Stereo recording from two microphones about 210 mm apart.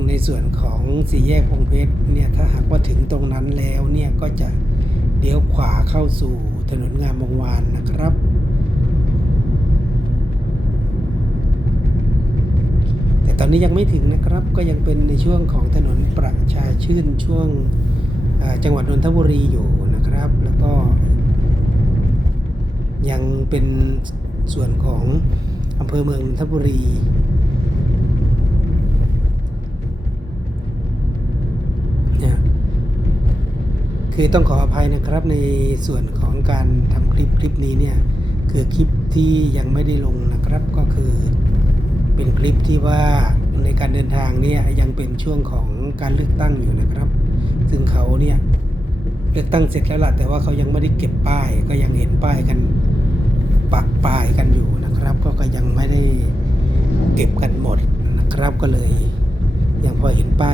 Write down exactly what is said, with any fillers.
ในส่วนของสี่แยกพงเพชรเนี่ยถ้าหากว่าถึงตรงนั้นแล้วเนี่ยก็จะเลี้ยวขวาเข้าสู่ถนนงามวงวานนะครับแต่ตอนนี้ยังไม่ถึงนะครับก็ยังเป็นในช่วงของถนนประชาชื่นช่วงจังหวัดนนทบุรีอยู่นะครับแล้วก็ยังเป็นส่วนของอำเภอเมืองนนทบุรีเนี่ยคือต้องขออภัยนะครับในส่วนของการทำคลิปคลิปนี้เนี่ยคือคลิปที่ยังไม่ได้ลงนะครับก็คือเป็นคลิปที่ว่าในการเดินทางเนี่ยยังเป็นช่วงของการเลือกตั้งอยู่นะครับซึ่งเขาเนี่ยเลือกตั้งเสร็จแล้วล่ะแต่ว่าเขายังไม่ได้เก็บป้ายก็ยังเห็นป้ายกันปักป้ายกันอยู่นะครับก็ก็ยังไม่ได้เก็บกันหมดนะครับก็เลยยังพอเห็นป้าย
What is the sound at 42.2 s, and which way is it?
Speech, 20° right (ahead or behind).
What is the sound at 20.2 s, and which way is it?
Vehicle, 20° right (ahead or behind).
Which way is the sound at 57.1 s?
30° right (ahead or behind).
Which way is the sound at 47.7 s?
25° right (ahead or behind).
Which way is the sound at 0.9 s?
25° right (ahead or behind).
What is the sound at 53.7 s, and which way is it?
Speech, 25° right (ahead or behind).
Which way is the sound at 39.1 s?
20° right (ahead or behind).